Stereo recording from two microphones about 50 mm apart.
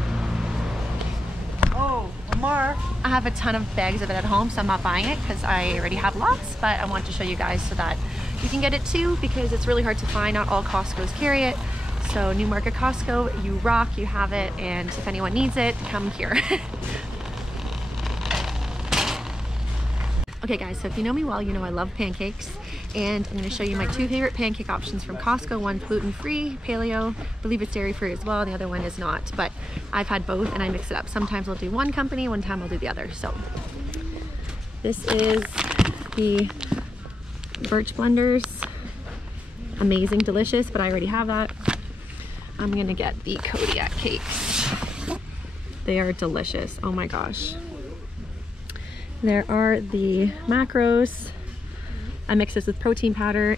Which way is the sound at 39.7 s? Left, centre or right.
Right.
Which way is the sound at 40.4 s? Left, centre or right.
Right.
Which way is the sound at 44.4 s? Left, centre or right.
Centre.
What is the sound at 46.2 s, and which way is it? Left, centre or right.
Speech, right.